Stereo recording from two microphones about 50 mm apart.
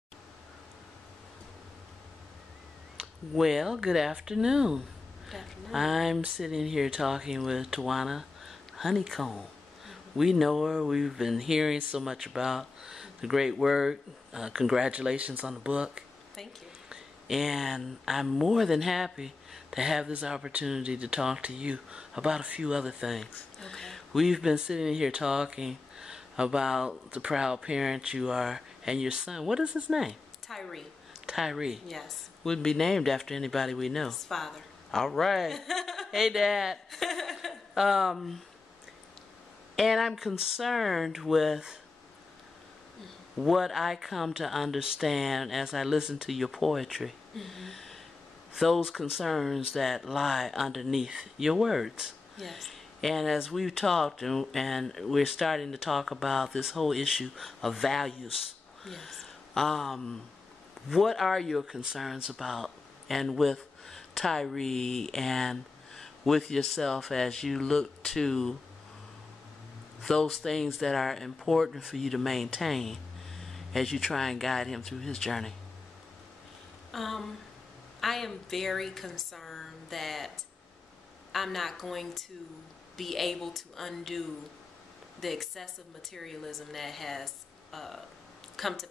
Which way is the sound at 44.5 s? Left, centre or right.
Centre.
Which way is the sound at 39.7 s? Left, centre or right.
Centre.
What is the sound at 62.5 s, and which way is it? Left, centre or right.
Speech, centre.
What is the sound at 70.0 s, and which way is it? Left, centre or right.
Speech, centre.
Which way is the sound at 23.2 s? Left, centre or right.
Centre.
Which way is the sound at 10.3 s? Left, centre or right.
Centre.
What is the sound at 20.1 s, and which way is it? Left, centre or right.
Speech, right.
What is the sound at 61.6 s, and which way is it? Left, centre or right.
Speech, centre.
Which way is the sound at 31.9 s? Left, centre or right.
Centre.